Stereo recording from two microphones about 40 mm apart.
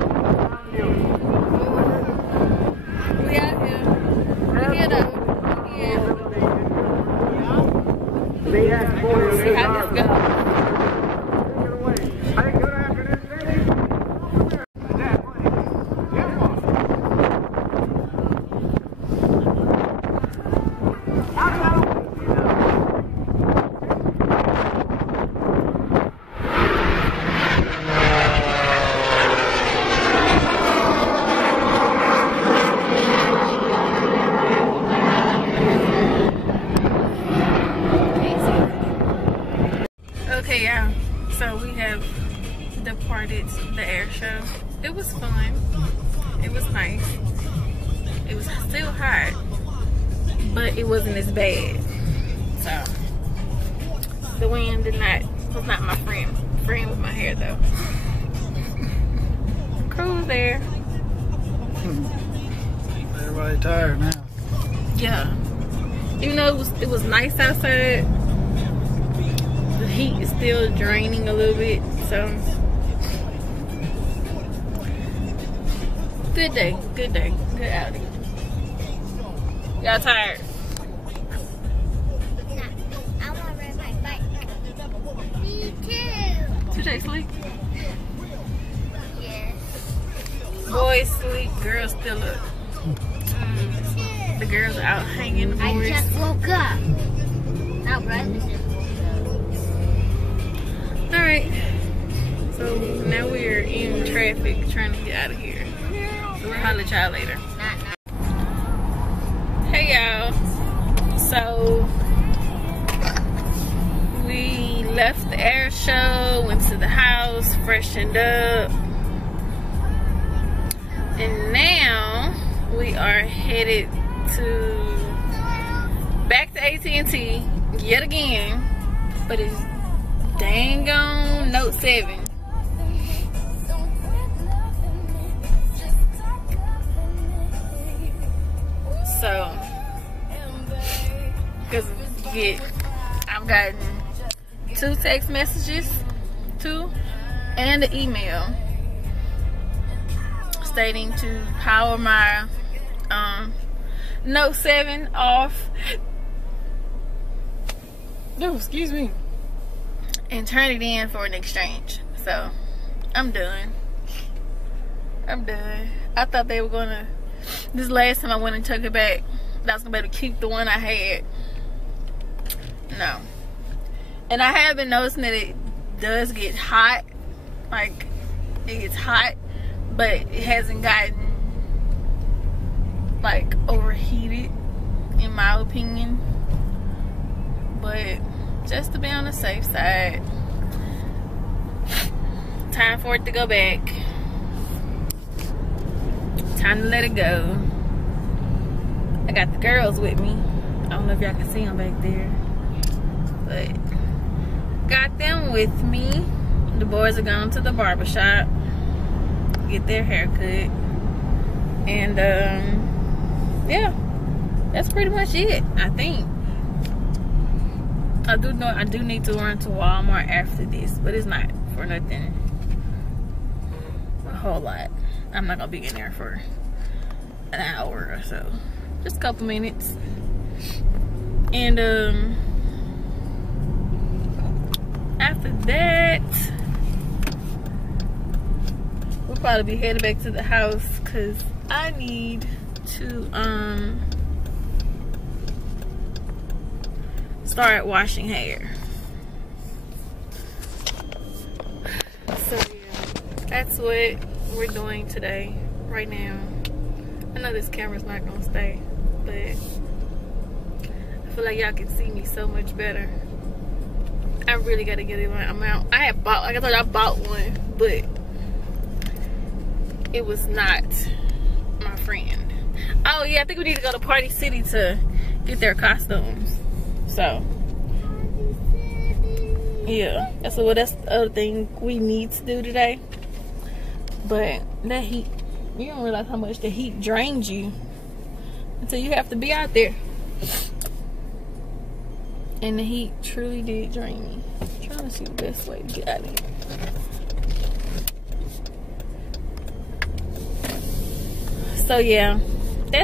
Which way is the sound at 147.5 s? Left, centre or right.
Centre.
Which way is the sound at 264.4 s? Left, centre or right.
Centre.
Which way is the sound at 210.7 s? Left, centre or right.
Centre.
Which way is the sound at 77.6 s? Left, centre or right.
Right.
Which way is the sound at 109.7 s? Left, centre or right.
Centre.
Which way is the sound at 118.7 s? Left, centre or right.
Centre.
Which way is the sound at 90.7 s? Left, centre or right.
Centre.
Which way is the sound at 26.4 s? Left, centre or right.
Centre.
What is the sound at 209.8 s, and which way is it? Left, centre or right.
Speech, centre.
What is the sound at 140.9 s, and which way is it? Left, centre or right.
Music, centre.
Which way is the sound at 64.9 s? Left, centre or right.
Centre.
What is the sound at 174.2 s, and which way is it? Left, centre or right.
Speech, centre.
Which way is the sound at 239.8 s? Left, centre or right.
Left.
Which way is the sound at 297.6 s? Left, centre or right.
Left.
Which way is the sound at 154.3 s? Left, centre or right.
Centre.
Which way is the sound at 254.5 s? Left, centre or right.
Right.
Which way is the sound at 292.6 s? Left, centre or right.
Centre.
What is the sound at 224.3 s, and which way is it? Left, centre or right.
Music, centre.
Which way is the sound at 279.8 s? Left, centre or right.
Centre.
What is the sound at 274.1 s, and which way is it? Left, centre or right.
A woman's voice, centre.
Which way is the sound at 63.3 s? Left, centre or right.
Right.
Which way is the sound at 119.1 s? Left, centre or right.
Centre.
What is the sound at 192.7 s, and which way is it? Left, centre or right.
Speech, centre.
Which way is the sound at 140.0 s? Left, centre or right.
Right.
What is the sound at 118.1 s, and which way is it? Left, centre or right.
Speech, centre.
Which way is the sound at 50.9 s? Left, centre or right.
Centre.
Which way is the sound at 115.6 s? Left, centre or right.
Centre.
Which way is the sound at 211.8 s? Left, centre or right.
Right.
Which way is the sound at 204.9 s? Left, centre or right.
Centre.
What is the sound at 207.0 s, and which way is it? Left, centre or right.
Speech, centre.